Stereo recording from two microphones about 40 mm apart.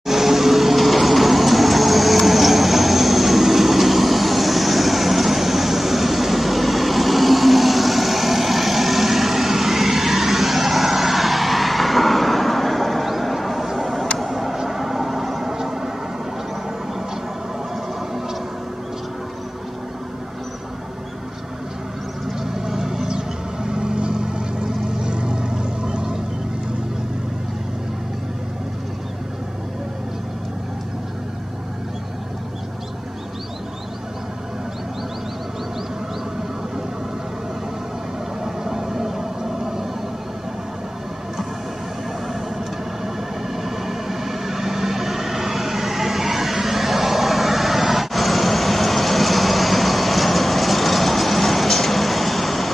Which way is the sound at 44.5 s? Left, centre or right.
Centre.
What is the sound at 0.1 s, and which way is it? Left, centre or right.
Vehicle, centre.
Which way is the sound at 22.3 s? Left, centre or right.
Centre.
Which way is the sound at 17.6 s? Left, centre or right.
Centre.